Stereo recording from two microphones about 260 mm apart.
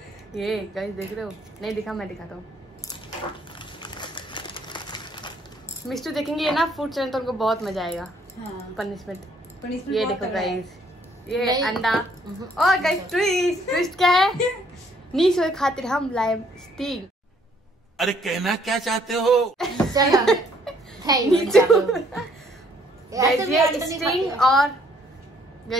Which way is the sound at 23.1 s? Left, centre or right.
Centre.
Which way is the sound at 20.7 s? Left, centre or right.
Centre.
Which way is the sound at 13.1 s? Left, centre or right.
Centre.